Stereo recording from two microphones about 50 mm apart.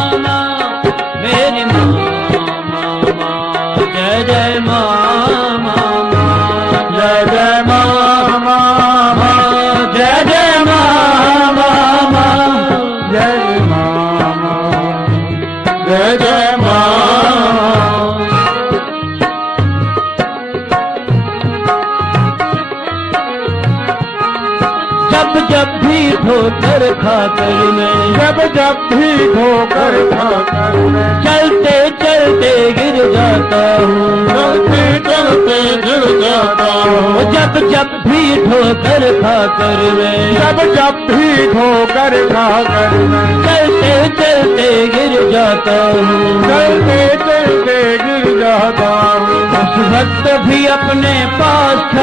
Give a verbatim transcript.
मेरी माँ जय जय माँ जय जय माँ जय जय माँ जय जय जय माँ जब जब भी ठोकर खाकर मैं जब जब भी ठोकर खाकर मैं चलते चलते गिर जाता हूँ चलते चलते गिर जाता हूँ जब जब भी ठोकर खाकर मैं जब जब भी ठोकर खाकर मैं चलते चलते गिर जाता हूँ चलते चलते गिर जाता हूँ उस वक्त भी अपने पास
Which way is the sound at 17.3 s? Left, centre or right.
Right.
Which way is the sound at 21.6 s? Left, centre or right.
Right.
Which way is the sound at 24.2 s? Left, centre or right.
Right.